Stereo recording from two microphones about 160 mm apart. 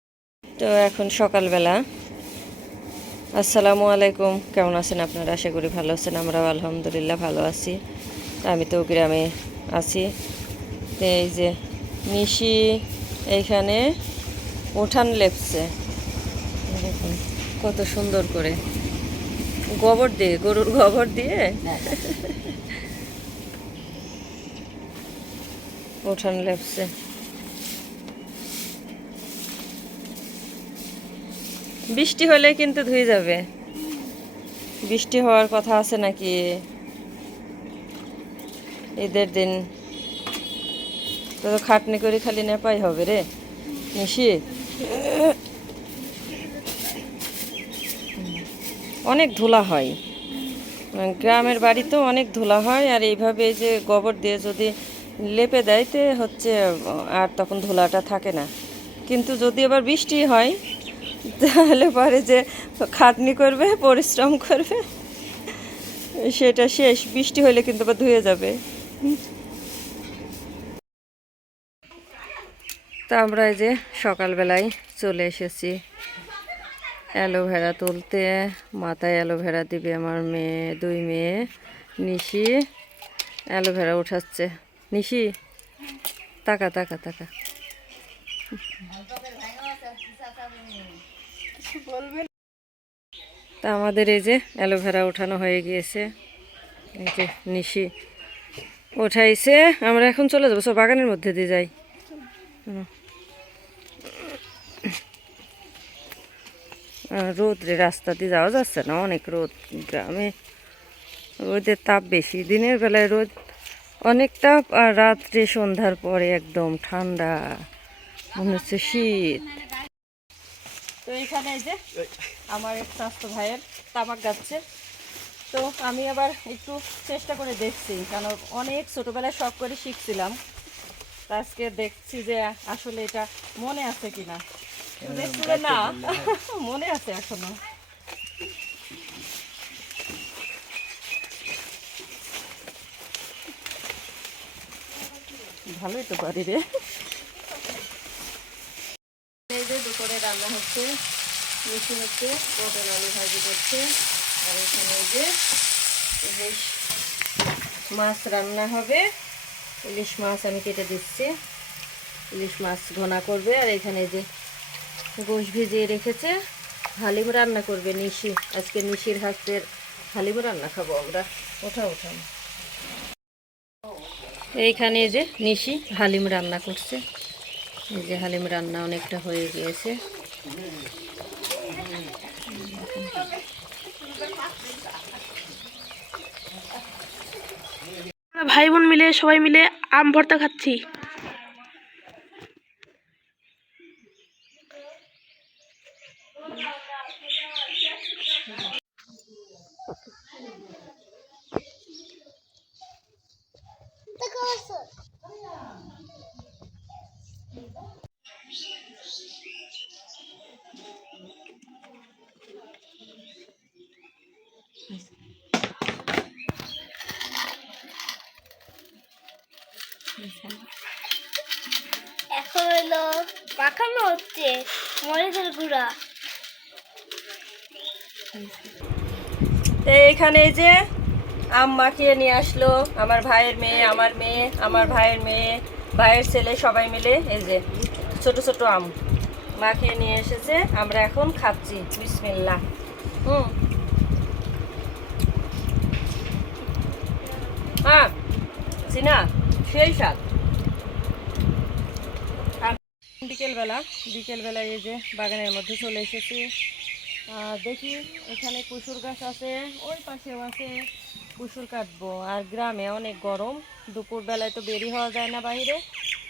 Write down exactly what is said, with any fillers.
তো এখন সকালবেলা। আসসালামু আলাইকুম, কেমন আছেন আপনারা? আশা করি ভালো আছেন। আমরাও আলহামদুলিল্লাহ ভালো আছি। আমি তো গ্রামে আছি। তো এই যে নিশি এইখানে উঠান লেপছে, দেখুন কত সুন্দর করে গোবর দিয়ে, গরুর গোবর দিয়ে উঠান লেপছে। বৃষ্টি হলে কিন্তু ধুয়ে যাবে। বৃষ্টি হওয়ার কথা আছে নাকি ঈদের দিন? তো খাটনি করে খালি নেপাই হবে রে নিশি। অনেক ধুলা হয়, গ্রামের বাড়ি তো অনেক ধুলা হয়। আর এইভাবে যে গোবর দিয়ে যদি লেপে দেয় তে হচ্ছে আর তখন ধুলাটা থাকে না। কিন্তু যদি আবার বৃষ্টি হয় তাহলে পরে যে খাটনি করবে, পরিশ্রম করবে, সেটা শেষ। বৃষ্টি হলে কিন্তু আবার ধুয়ে যাবে। তা আমরা এই যে সকালবেলায় চলে এসেছি অ্যালোভেরা তুলতে। মাথায় অ্যালোভেরা দিবে আমার মেয়ে, দুই মেয়ে। নিশি অ্যালোভেরা উঠাচ্ছে। নিশি তাকা তাকা তাকা। তা আমাদের এই যে অ্যালোভেরা ওঠানো হয়ে গিয়েছে। এই যে নিশি উঠাইছে। আমরা এখন চলে যাবো, সব বাগানের মধ্যে দিয়ে যাই। রোদ রে, রাস্তা দিয়ে যাওয়া যাচ্ছে না, অনেক রোদ। গ্রামে রোদের তাপ বেশি। দিনের বেলায় রোদ অনেক তাপ, আর রাত্রে সন্ধ্যার পরে একদম ঠান্ডা, মনে হচ্ছে শীত। তো এখানে এই যে আমার এক স্বাস্থ্য ভাইয়ের তামাক গাচ্ছে। তো আমি আবার একটু চেষ্টা করে দেখছি, কারণ অনেক ছোটোবেলায় শখ করে শিখছিলাম। তা আজকে দেখছি যে আসলে এটা মনে আছে কিনা। দেখছি যে না, মনে আছে এখনো। ভালোই তো পারি রে। এই যে দুপুরে রান্না হচ্ছে, মিষ্টি হচ্ছে, পটল আলু ভাজি করছে। আর এখানে এই যে ইলিশ মাছ রান্না হবে। ইলিশ মাছ আমি কেটে দিচ্ছি, ইলিশ মাছ ঘনা করবে। আর এখানে যে গোশ ভিজিয়ে রেখেছে, হালিম রান্না করবে নিশি। আজকে নিশির হাতের হালিম রান্না খাবো আমরা। ওঠা ওঠাম। এইখানে যে নিশি হালিম রান্না করছে। এই যে হালিম রান্না অনেকটা হয়ে গিয়েছে। ভাই বোন মিলে সবাই মিলে আম ভর্তা খাচ্ছি। এখন হলো পাকানো হচ্ছে মরিচের গুঁড়া। এইখানে যে আম মাখিয়ে নিয়ে আসলো আমার ভাইয়ের মেয়ে, আমার মেয়ে, আমার ভাইয়ের মেয়ে, ভাইয়ের ছেলে, সবাই মিলে এই যে ছোট ছোট আম মাখিয়ে নিয়ে এসেছে। আমরা এখন খাচ্ছি। বিসমিল্লাহ। হুম হ্যাঁ সিনা, সেই স্বাদ। বিকেলবেলা বিকেলবেলা এই যে বাগানের মধ্যে চলে এসেছি। দেখি এখানে কুসুর গাছ আছে, ওই পাশেও আছে। কুসুর কাটবো। আর গ্রামে অনেক গরম, দুপুরবেলায় তো বেরি হওয়া যায় না বাইরে।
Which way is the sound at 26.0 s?
Centre (ahead or behind).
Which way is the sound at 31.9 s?
Centre (ahead or behind).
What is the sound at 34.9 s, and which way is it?
Speech, 5° left (ahead or behind).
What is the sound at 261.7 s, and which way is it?
Speech, 5° left (ahead or behind).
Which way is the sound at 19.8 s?
5° right (ahead or behind).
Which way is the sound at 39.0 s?
5° left (ahead or behind).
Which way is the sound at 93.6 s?
Centre (ahead or behind).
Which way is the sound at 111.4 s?
10° left (ahead or behind).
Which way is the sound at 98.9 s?
5° left (ahead or behind).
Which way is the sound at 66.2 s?
5° left (ahead or behind).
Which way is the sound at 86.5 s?
5° left (ahead or behind).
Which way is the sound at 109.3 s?
Centre (ahead or behind).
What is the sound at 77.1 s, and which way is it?
Speech, centre (ahead or behind).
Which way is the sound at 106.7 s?
10° left (ahead or behind).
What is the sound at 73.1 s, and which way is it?
Speech, centre (ahead or behind).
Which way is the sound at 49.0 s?
Centre (ahead or behind).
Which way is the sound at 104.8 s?
15° left (ahead or behind).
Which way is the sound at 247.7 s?
25° left (ahead or behind).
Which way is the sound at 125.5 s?
10° right (ahead or behind).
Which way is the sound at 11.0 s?
5° left (ahead or behind).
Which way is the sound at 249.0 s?
20° left (ahead or behind).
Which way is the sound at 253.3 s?
5° left (ahead or behind).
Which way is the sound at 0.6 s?
Centre (ahead or behind).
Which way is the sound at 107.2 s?
15° left (ahead or behind).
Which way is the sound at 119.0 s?
5° left (ahead or behind).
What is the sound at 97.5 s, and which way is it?
Speech, 5° left (ahead or behind).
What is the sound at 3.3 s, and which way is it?
A woman's voice, centre (ahead or behind).